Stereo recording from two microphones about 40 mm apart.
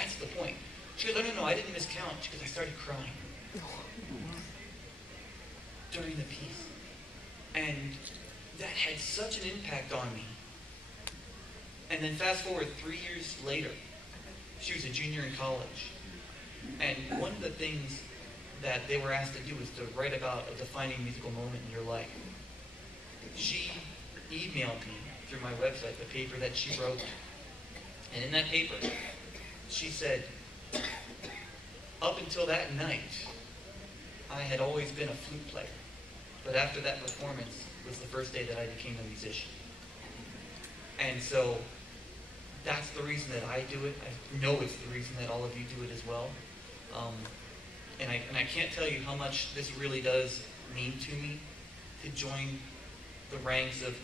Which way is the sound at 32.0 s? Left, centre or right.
Centre.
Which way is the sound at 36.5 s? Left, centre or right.
Centre.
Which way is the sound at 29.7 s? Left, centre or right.
Centre.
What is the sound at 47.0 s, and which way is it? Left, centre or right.
Speech, left.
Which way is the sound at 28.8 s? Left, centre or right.
Left.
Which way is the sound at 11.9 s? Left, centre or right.
Centre.